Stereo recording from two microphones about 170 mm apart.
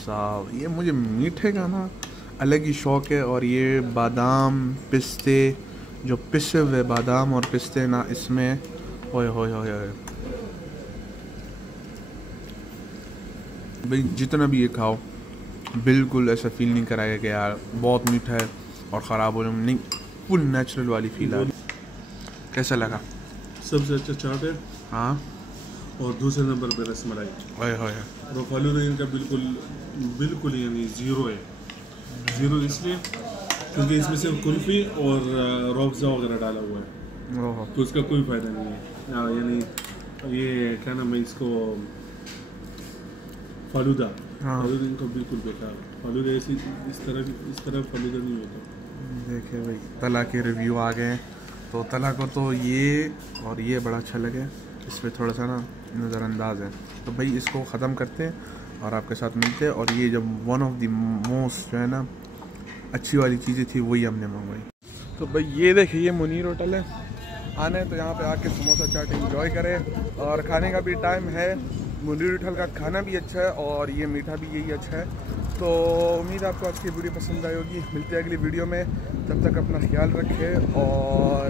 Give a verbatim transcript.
साहब ये मुझे मीठे का ना अलग ही शौक़ है। और ये बादाम पिस्ते जो पिसे हुए बादाम और पिस्ते ना इसमें होए होए होए भाई जितना भी ये खाओ बिल्कुल ऐसा फील नहीं कराएगा कि यार बहुत मीठा है और ख़राब हो नहीं, फुल नेचुरल वाली फील है। कैसा लगा? सबसे अच्छा चाट है हाँ, और दूसरे नंबर पे रसमलाई है और फालूदा इनका बिल्कुल बिल्कुल यानी ज़ीरो है। ज़ीरो इसलिए क्योंकि इसमें सिर्फ कुल्फ़ी और रोफ़ज़ा वगैरह डाला हुआ है तो उसका कोई फ़ायदा नहीं है। यानी ये क्या नाम है इसको फालूदा हाँ। फालूदा इनका बिल्कुल बेकार। फालूदा ऐसी इस तरह इस तरह फालूदा नहीं होता। देखिए भाई तला के रिव्यू आ गए तो तला को तो ये और ये बड़ा अच्छा लगे, इस पर थोड़ा सा ना नज़रअंदाज है। तो भाई इसको ख़त्म करते हैं और आपके साथ मिलते हैं। और ये जब वन ऑफ द मोस्ट जो है ना अच्छी वाली चीज़ें थी वही हमने मंगवाई। तो भाई ये देखिए ये मुनीर होटल है, आने तो यहाँ पे आके समोसा चाट एंजॉय करें। और खाने का भी टाइम है, मुनीर होटल का खाना भी अच्छा है और ये मीठा भी यही अच्छा है। तो उम्मीद आपको आज की वीडियो पसंद आई होगी। मिलते हैं अगली वीडियो में, तब तक अपना ख्याल रखें और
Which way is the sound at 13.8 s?
Centre (ahead or behind).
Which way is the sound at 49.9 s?
10° right (ahead or behind).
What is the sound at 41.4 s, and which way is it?
Speech, 30° left (ahead or behind).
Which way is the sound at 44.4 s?
10° right (ahead or behind).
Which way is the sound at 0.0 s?
Centre (ahead or behind).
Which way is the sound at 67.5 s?
15° right (ahead or behind).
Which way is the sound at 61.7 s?
10° right (ahead or behind).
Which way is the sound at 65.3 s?
10° right (ahead or behind).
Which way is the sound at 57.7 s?
15° right (ahead or behind).